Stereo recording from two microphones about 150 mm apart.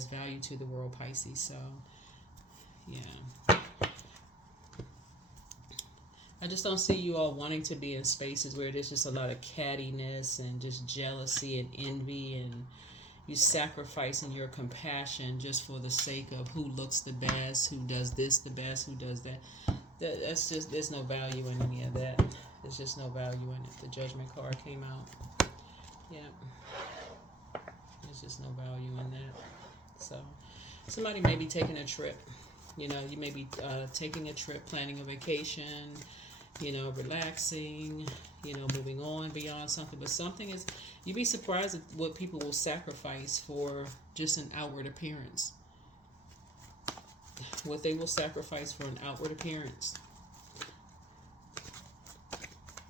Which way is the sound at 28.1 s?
45° left (ahead or behind).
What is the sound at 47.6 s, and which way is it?
Speech, 50° left (ahead or behind).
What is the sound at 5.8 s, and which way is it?
Scissors, 55° left (ahead or behind).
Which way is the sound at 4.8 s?
Centre (ahead or behind).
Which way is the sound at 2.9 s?
50° left (ahead or behind).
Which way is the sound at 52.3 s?
15° left (ahead or behind).